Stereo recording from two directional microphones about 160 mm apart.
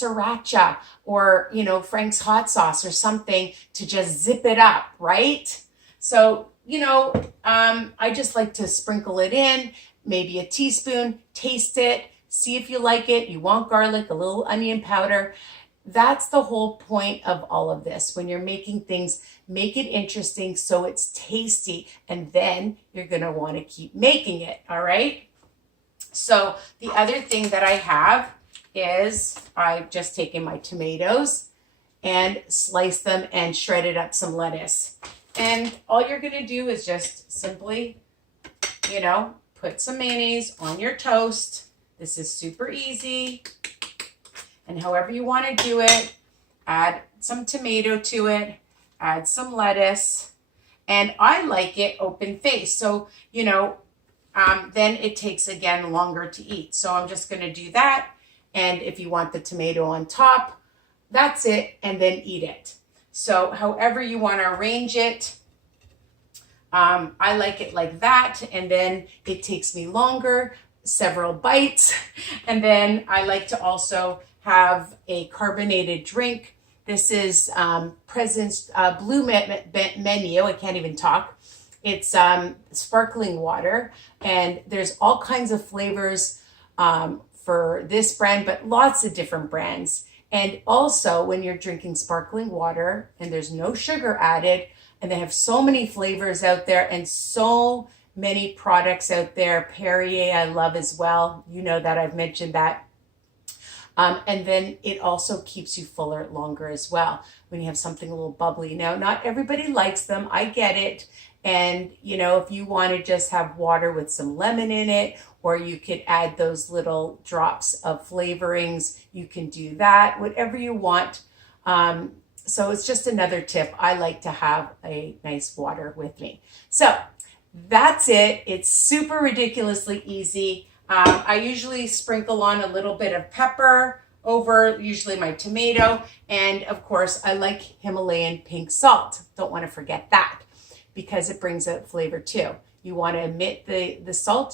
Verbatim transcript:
sriracha or, you know, Frank's hot sauce or something to just zip it up, right? So, you know, um, I just like to sprinkle it in, maybe a teaspoon, taste it, see if you like it. You want garlic, a little onion powder. That's the whole point of all of this. When you're making things, make it interesting so it's tasty, and then you're going to want to keep making it, all right? So the other thing that I have is I've just taken my tomatoes and sliced them and shredded up some lettuce. And all you're going to do is just simply, you know, put some mayonnaise on your toast. This is super easy. And however you want to do it, add some tomato to it, add some lettuce, and I like it open faced. So, you know, um, then it takes, again, longer to eat. So I'm just going to do that. And if you want the tomato on top, that's it, and then eat it. So however you want to arrange it, um, I like it like that. And then it takes me longer, several bites. And then I like to also have a carbonated drink. This is um, President's uh, Blue me- me- Menu. I can't even talk. It's um, sparkling water, and there's all kinds of flavors um, for this brand, but lots of different brands. And also, when you're drinking sparkling water and there's no sugar added, and they have so many flavors out there and so many products out there. Perrier I love as well. You know that I've mentioned that. Um, and then it also keeps you fuller longer as well when you have something a little bubbly. Now, not everybody likes them. I get it. And, you know, if you want to just have water with some lemon in it, or you could add those little drops of flavorings, you can do that, whatever you want. Um, so it's just another tip. I like to have a nice water with me. So that's it. It's super ridiculously easy. Um, I usually sprinkle on a little bit of pepper over usually my tomato. And of course, I like Himalayan pink salt. Don't want to forget that, because it brings out flavor too. You want to omit the, the salt.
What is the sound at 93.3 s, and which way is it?
Speech, 20° left (ahead or behind).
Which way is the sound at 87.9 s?
20° left (ahead or behind).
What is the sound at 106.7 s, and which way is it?
Speech, 20° left (ahead or behind).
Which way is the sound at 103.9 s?
20° left (ahead or behind).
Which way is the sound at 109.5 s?
15° left (ahead or behind).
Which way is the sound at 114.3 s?
15° left (ahead or behind).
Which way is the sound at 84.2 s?
20° left (ahead or behind).